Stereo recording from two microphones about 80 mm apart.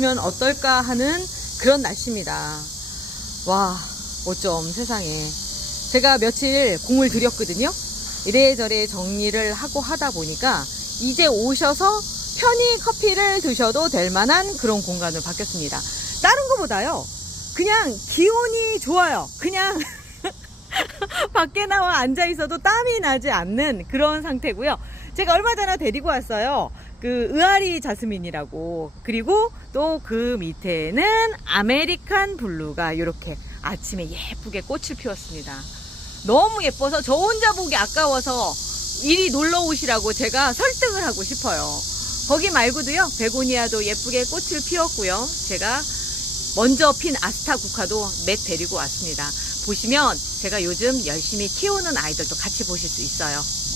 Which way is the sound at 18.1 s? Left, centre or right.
Right.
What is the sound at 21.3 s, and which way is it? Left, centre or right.
A woman's voice, right.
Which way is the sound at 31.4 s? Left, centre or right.
Centre.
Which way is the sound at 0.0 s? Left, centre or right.
Right.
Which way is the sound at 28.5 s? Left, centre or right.
Centre.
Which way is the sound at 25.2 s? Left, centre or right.
Right.